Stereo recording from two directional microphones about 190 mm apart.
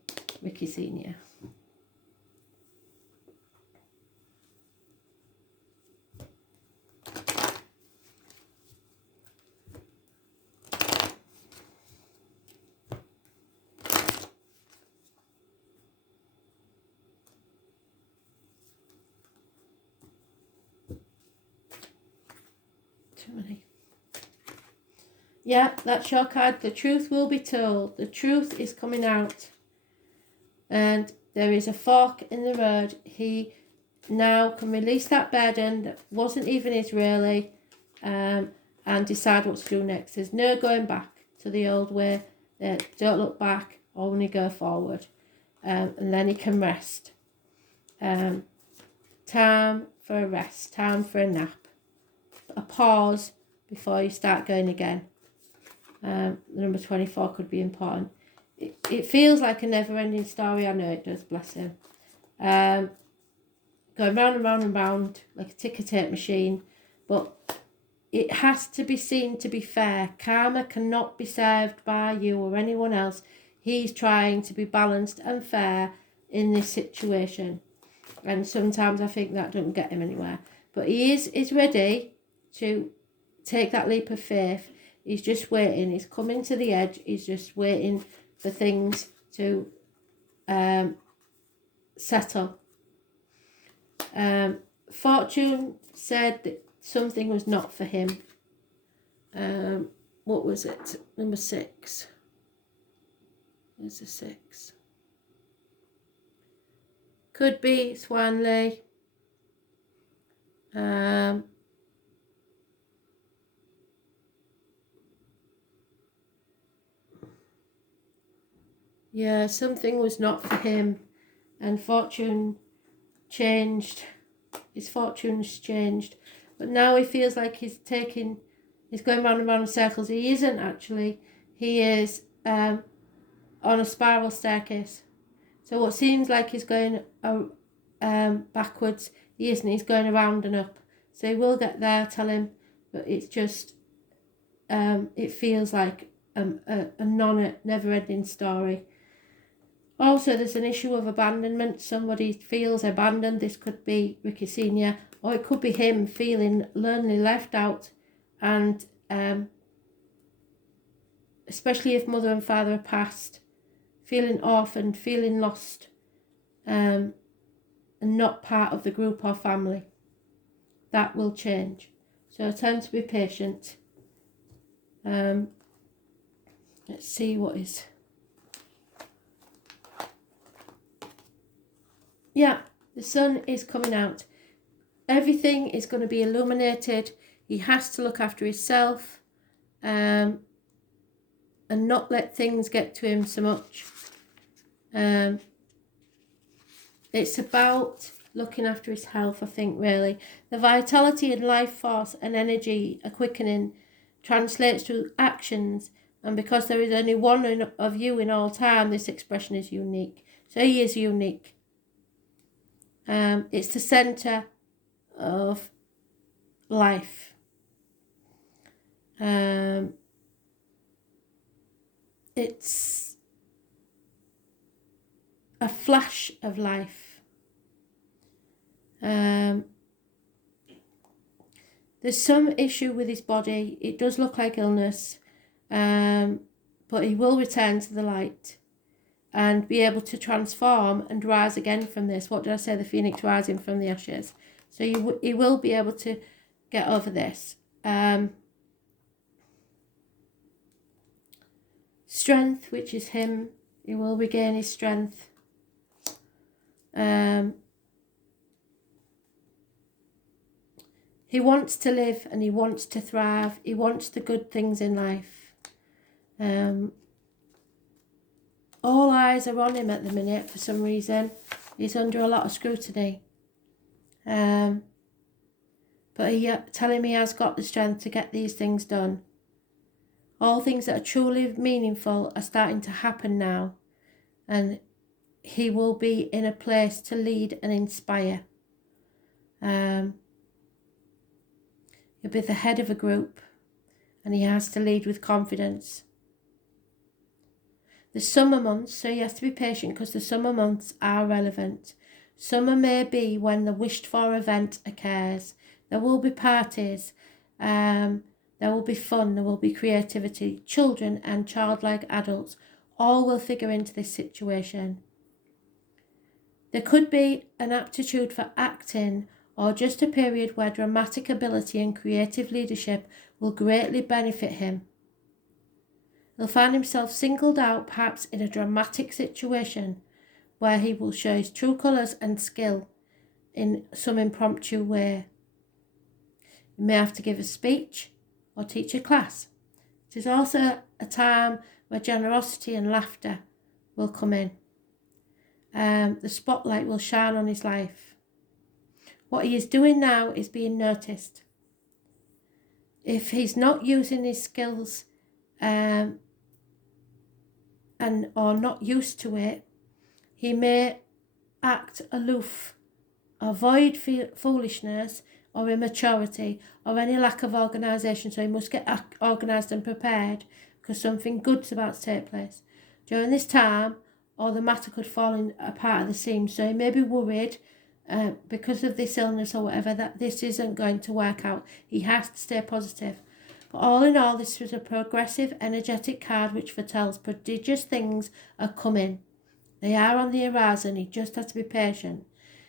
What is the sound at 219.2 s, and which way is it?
Speech, 45° left (ahead or behind).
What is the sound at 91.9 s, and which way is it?
A woman's voice, 45° left (ahead or behind).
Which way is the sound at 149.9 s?
45° left (ahead or behind).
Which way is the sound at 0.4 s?
45° left (ahead or behind).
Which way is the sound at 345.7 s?
45° left (ahead or behind).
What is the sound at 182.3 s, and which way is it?
Speech, 45° left (ahead or behind).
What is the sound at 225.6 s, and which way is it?
Speech, 45° left (ahead or behind).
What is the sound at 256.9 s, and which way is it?
Speech, 45° left (ahead or behind).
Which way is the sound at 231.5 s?
45° left (ahead or behind).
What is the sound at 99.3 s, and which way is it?
Speech, 55° left (ahead or behind).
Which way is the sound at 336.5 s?
45° left (ahead or behind).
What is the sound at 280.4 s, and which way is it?
Speech, 45° left (ahead or behind).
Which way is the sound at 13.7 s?
20° left (ahead or behind).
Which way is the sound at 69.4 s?
45° left (ahead or behind).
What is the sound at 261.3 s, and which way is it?
Speech, 45° left (ahead or behind).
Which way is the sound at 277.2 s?
45° left (ahead or behind).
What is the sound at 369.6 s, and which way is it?
Speech, 45° left (ahead or behind).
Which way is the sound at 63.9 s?
40° left (ahead or behind).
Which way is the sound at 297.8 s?
45° left (ahead or behind).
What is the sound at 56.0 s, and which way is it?
Speech, 45° left (ahead or behind).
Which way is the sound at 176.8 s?
45° left (ahead or behind).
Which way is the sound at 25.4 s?
40° left (ahead or behind).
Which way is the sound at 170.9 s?
45° left (ahead or behind).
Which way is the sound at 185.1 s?
45° left (ahead or behind).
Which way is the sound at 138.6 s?
45° left (ahead or behind).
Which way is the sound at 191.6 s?
50° left (ahead or behind).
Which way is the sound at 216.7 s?
45° left (ahead or behind).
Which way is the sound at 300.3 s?
45° left (ahead or behind).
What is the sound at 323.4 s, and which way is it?
Speech, 45° left (ahead or behind).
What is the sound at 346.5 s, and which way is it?
Speech, 45° left (ahead or behind).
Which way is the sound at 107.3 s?
60° left (ahead or behind).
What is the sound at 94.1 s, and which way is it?
Speech, 45° left (ahead or behind).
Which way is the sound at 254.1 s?
45° left (ahead or behind).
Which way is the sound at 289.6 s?
45° left (ahead or behind).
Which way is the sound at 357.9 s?
45° left (ahead or behind).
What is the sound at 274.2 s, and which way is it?
Speech, 45° left (ahead or behind).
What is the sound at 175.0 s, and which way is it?
Speech, 45° left (ahead or behind).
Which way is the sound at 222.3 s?
45° left (ahead or behind).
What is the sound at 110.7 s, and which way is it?
Speech, 60° left (ahead or behind).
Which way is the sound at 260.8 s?
45° left (ahead or behind).